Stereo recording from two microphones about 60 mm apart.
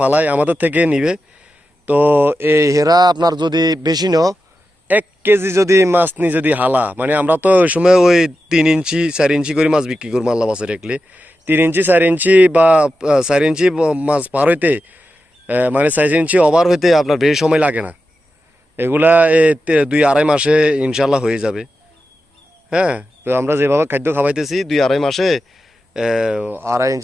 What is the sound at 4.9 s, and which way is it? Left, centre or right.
A man's voice, right.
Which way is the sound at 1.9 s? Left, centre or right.
Right.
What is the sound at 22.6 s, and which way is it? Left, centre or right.
A man's voice, centre.